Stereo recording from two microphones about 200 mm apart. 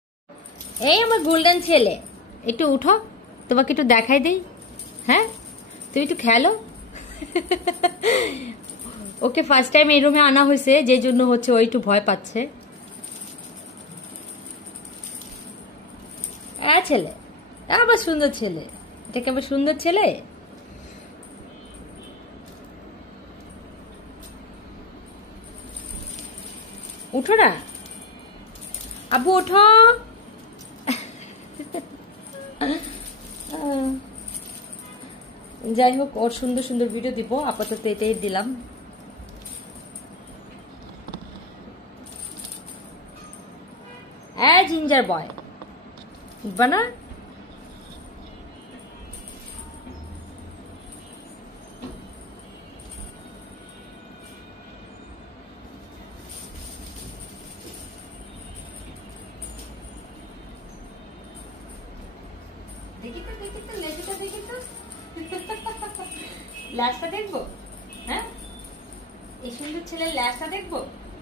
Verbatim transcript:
এই আমার গোল্ডেন ছেলে, একটু উঠো, তোমাকে একটু দেখাই দেই। হ্যাঁ, তুমি একটু খেলো। ওকে ফার্স্ট টাইম এই রুমে আনা হয়েছে, যে জন্য হচ্ছে ও একটু ভয় পাচ্ছে। হ্যাঁ ছেলে, আবার সুন্দর ছেলে, এটা কেমন সুন্দর ছেলে। উঠো না আব্বু, ওঠো। যাই হোক, ওর সুন্দর সুন্দর ভিডিও দিব, আপাতত এটাই দিলাম। হ্যাঁ জিঞ্জার বয়, উঠবা না? দেখি তো দেখি তো লেজটা দেখি তো, ল্যাসটা দেখবো। হ্যাঁ, এই সুন্দর ছেলের ল্যাসটা দেখবো।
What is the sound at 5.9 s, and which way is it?
A woman's voice, 40° left (ahead or behind).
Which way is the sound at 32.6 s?
30° left (ahead or behind).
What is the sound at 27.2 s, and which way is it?
Speech, 35° left (ahead or behind).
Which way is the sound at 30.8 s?
35° left (ahead or behind).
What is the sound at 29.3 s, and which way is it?
Speech, 30° left (ahead or behind).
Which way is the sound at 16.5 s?
30° left (ahead or behind).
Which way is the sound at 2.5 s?
40° left (ahead or behind).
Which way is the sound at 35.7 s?
25° left (ahead or behind).